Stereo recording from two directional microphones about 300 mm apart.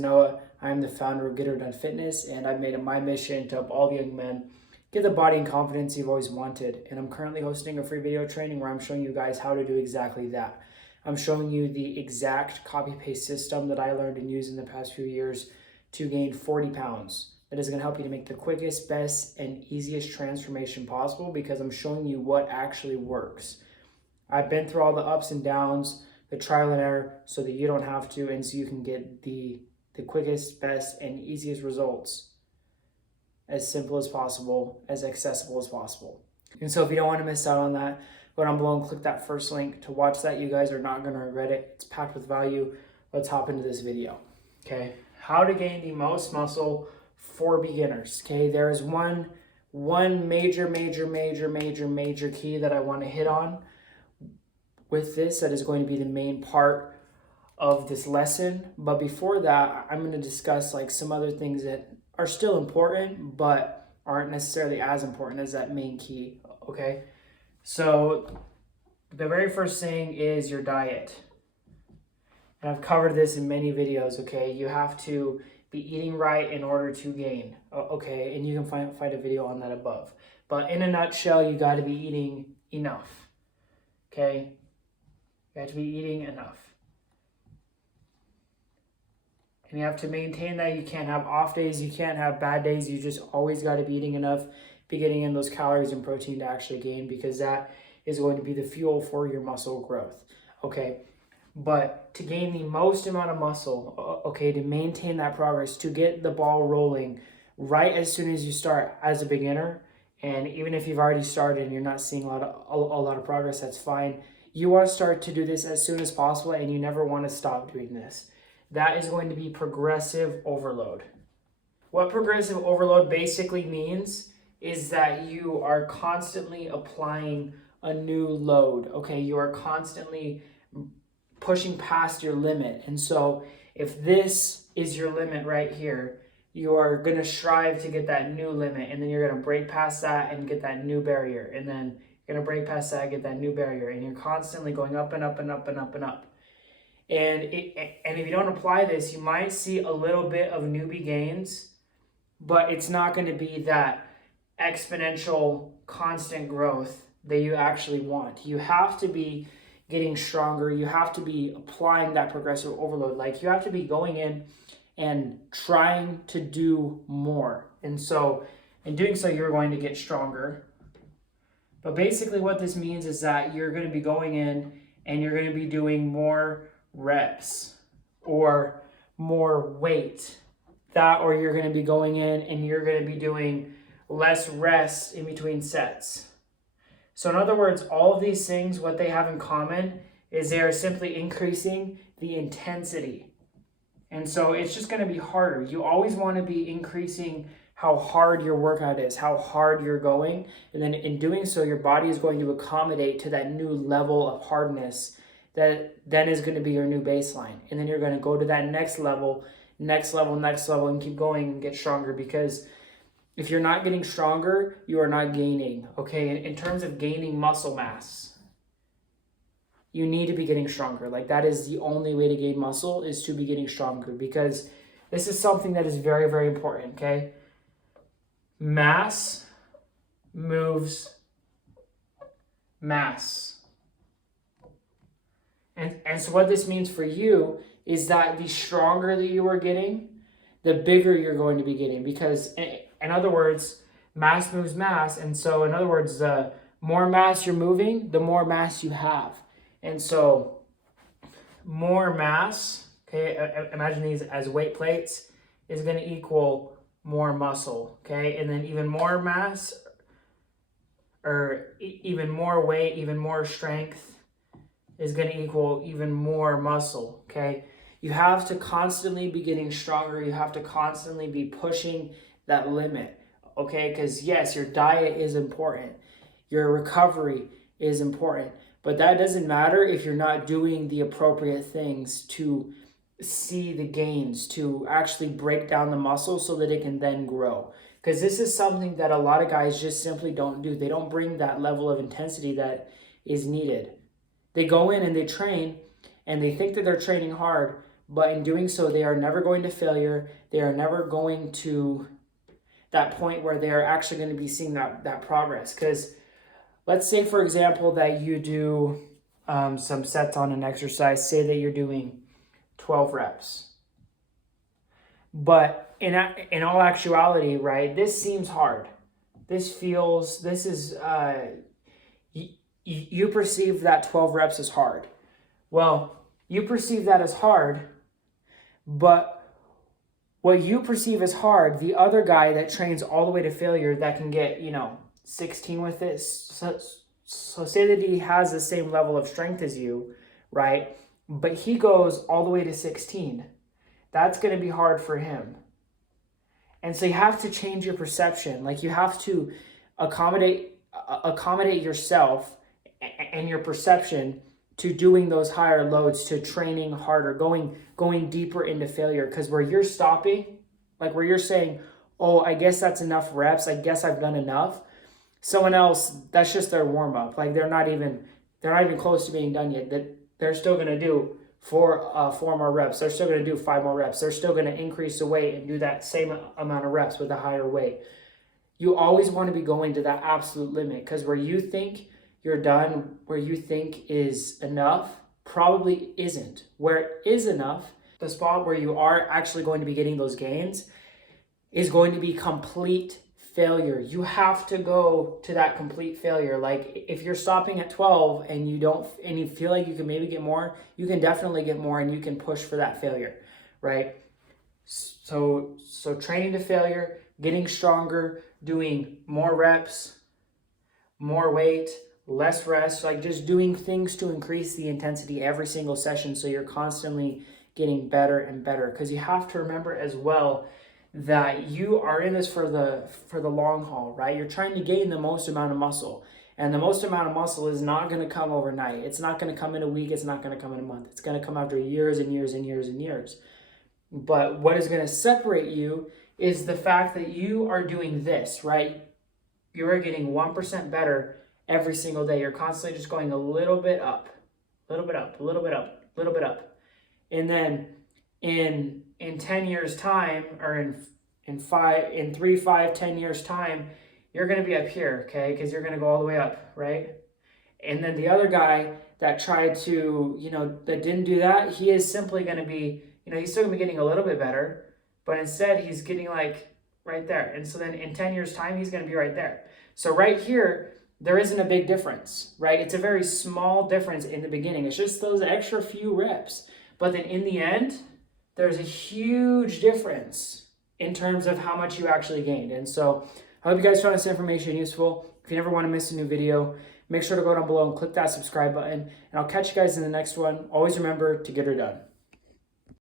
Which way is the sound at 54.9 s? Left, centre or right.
Centre.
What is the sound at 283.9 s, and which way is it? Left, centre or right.
Speech, centre.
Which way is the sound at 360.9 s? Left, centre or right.
Centre.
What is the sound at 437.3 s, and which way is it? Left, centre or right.
Speech, centre.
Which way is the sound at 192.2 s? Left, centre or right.
Centre.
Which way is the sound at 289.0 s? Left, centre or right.
Centre.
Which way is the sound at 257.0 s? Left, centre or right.
Centre.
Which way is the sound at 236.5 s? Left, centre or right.
Centre.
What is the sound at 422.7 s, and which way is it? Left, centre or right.
Speech, centre.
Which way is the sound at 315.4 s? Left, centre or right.
Centre.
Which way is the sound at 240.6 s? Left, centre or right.
Centre.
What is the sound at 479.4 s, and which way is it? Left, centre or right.
Speech, centre.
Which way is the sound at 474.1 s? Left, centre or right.
Centre.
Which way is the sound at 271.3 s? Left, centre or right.
Centre.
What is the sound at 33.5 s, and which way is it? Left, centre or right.
Speech, centre.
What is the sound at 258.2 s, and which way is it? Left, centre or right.
Speech, centre.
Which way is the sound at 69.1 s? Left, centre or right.
Centre.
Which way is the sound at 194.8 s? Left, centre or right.
Centre.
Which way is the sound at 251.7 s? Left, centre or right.
Centre.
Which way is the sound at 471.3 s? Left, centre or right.
Centre.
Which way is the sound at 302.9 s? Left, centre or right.
Centre.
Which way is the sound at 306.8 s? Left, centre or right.
Centre.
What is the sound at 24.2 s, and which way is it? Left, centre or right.
Speech, centre.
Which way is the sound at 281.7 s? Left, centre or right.
Centre.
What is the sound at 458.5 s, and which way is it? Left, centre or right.
Speech, centre.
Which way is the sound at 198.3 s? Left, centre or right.
Centre.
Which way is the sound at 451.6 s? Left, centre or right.
Centre.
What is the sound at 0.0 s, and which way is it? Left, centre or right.
Speech, centre.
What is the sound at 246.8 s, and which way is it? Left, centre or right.
Speech, centre.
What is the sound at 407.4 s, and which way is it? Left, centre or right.
Speech, centre.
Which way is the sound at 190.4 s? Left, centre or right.
Centre.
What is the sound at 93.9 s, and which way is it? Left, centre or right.
Speech, centre.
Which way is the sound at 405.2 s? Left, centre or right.
Centre.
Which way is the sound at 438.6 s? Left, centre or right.
Centre.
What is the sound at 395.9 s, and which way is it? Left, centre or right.
A man's voice, centre.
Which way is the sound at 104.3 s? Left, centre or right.
Centre.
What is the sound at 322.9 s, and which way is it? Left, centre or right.
Speech, centre.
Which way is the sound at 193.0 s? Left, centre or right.
Centre.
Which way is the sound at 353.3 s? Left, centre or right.
Centre.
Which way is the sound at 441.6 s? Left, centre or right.
Centre.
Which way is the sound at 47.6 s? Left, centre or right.
Centre.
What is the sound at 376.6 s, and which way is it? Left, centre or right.
A man's voice, centre.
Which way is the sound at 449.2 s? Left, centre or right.
Centre.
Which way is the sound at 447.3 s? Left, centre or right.
Centre.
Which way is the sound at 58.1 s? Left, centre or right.
Centre.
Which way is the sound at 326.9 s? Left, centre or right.
Centre.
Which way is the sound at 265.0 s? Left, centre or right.
Centre.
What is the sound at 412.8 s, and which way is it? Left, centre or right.
Speech, centre.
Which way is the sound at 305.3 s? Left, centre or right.
Centre.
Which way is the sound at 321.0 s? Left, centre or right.
Centre.